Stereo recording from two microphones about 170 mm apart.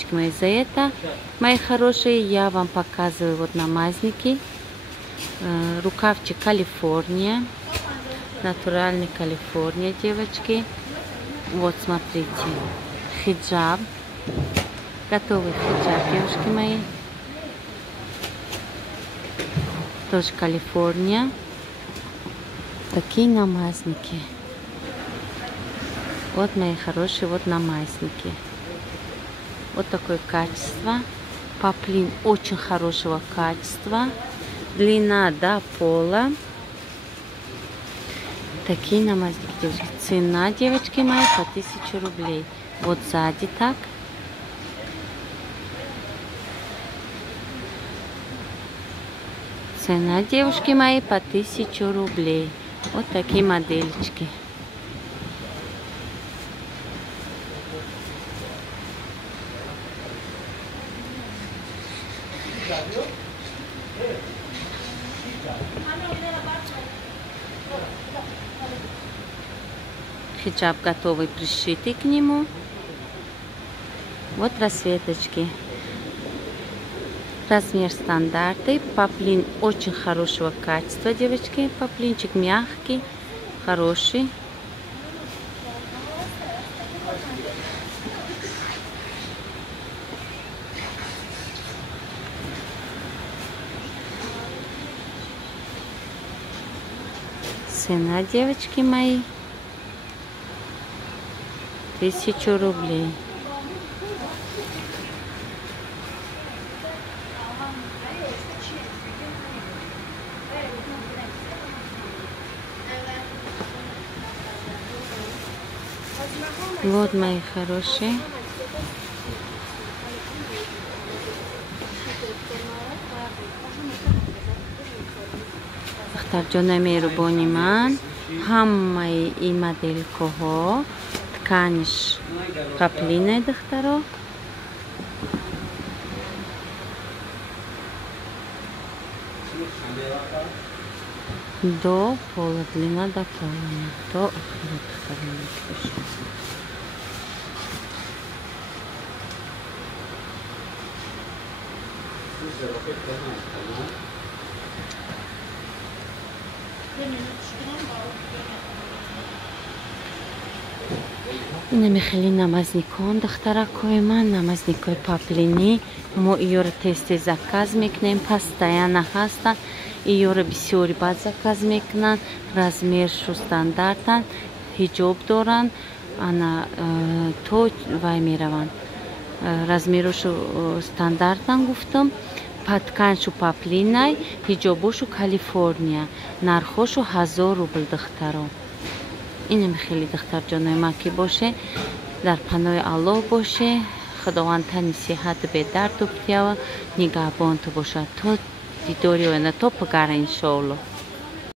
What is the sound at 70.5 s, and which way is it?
A woman's voice, centre (ahead or behind).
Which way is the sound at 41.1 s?
15° right (ahead or behind).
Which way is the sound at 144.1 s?
Centre (ahead or behind).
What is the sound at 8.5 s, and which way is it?
Speech, centre (ahead or behind).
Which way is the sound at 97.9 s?
10° left (ahead or behind).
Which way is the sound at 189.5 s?
5° right (ahead or behind).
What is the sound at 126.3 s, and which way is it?
Speech, centre (ahead or behind).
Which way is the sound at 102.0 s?
Centre (ahead or behind).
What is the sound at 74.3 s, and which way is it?
Speech, 5° left (ahead or behind).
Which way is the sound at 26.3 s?
Centre (ahead or behind).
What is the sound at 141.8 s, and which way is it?
Speech, centre (ahead or behind).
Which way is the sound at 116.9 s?
Centre (ahead or behind).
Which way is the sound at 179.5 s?
Centre (ahead or behind).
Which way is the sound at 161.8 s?
5° right (ahead or behind).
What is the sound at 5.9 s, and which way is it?
Speech, 5° right (ahead or behind).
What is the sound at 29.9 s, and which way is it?
Speech, centre (ahead or behind).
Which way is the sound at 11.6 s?
5° right (ahead or behind).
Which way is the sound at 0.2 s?
5° right (ahead or behind).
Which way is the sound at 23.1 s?
20° left (ahead or behind).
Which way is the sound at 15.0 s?
5° right (ahead or behind).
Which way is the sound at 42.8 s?
Centre (ahead or behind).